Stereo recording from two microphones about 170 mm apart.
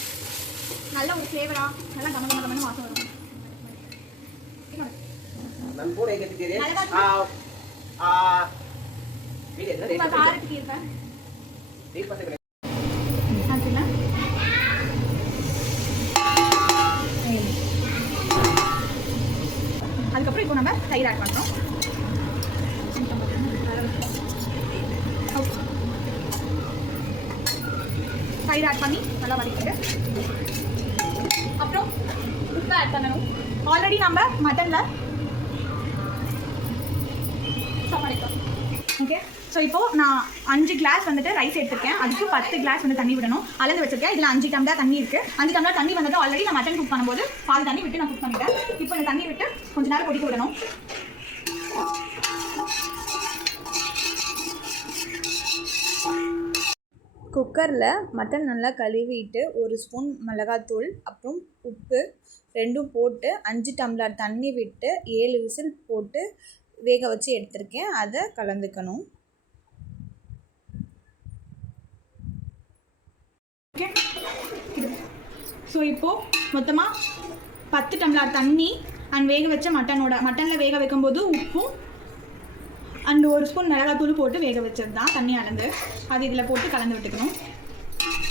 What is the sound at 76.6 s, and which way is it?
Dishes, 45° right (ahead or behind).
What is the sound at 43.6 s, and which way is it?
A woman's voice, 10° right (ahead or behind).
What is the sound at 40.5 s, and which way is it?
A woman's voice, 10° right (ahead or behind).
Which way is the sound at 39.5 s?
20° right (ahead or behind).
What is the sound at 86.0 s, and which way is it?
A woman's voice, 40° right (ahead or behind).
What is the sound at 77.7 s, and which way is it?
A woman's voice, 40° right (ahead or behind).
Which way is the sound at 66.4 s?
15° right (ahead or behind).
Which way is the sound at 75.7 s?
40° right (ahead or behind).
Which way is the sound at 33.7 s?
15° right (ahead or behind).